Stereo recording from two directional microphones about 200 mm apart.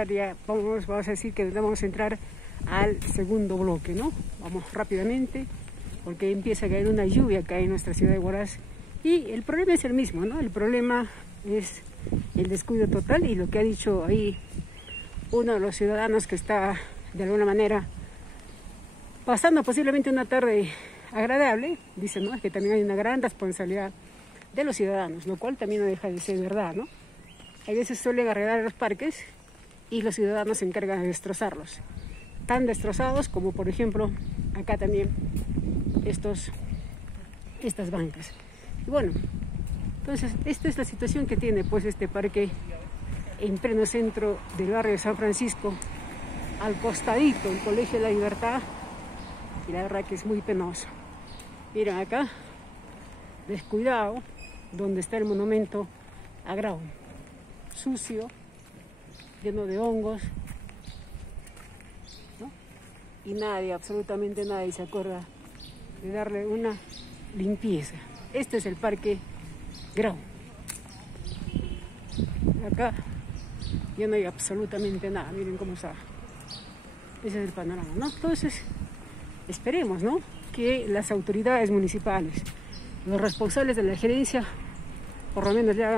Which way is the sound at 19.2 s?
5° left (ahead or behind).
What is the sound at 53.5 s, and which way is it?
Speech, 5° right (ahead or behind).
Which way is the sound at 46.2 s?
60° left (ahead or behind).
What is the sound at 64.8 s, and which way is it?
A woman's voice, 15° right (ahead or behind).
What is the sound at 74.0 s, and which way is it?
Speech, centre (ahead or behind).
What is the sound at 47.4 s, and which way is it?
Speech, 50° left (ahead or behind).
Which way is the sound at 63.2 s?
10° right (ahead or behind).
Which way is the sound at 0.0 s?
5° left (ahead or behind).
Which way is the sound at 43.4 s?
5° left (ahead or behind).